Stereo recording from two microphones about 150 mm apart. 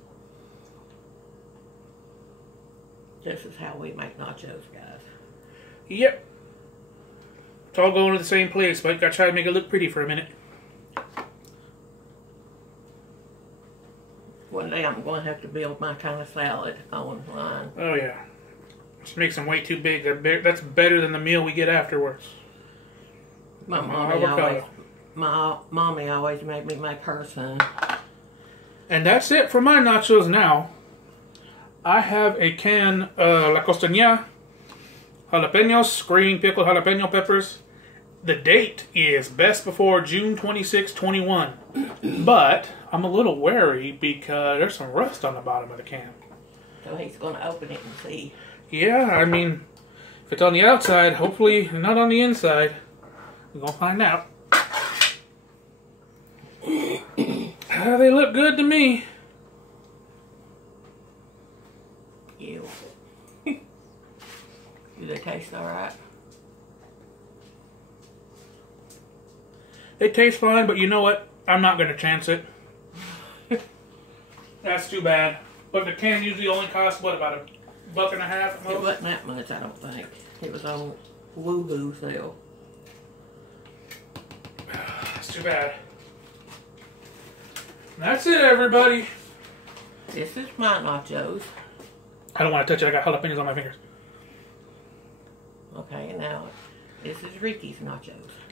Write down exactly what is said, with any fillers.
This is how we make nachos, guys. Yep. It's all going to the same place, but you gotta try to make it look pretty for a minute. One day I'm going to have to build my kind of salad online. Oh yeah. Just makes them way too big. That's better than the meal we get afterwards. My mommy always, my mommy always made me make her some. And that's it for my nachos now. I have a can of La Costeña, jalapenos, green pickled jalapeno peppers. The date is best before June twenty-sixth, twenty-one. But I'm a little wary because there's some rust on the bottom of the can. So he's going to open it and see. Yeah, I mean, if it's on the outside, hopefully not on the inside. We're going to find out. uh, they look good to me. Ew. Do they taste alright? They taste fine, but you know what? I'm not going to chance it. That's too bad. But the can usually only costs, what, about a buck and a half at most? It wasn't that much, I don't think. It was on Woohoo sale. That's too bad. That's it, everybody. This is my nachos. I don't want to touch it. I got jalapenos on my fingers. Okay, now this is Ricky's nachos.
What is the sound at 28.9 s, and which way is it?
Speech, 55° left (ahead or behind).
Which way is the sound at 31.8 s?
35° left (ahead or behind).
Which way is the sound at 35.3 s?
50° left (ahead or behind).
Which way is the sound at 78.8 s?
45° right (ahead or behind).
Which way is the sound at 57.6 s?
45° left (ahead or behind).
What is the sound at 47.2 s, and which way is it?
Speech, 50° right (ahead or behind).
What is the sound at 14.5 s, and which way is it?
Speech, 50° right (ahead or behind).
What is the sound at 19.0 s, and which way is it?
Speech, 65° left (ahead or behind).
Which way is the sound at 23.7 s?
45° right (ahead or behind).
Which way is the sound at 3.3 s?
45° right (ahead or behind).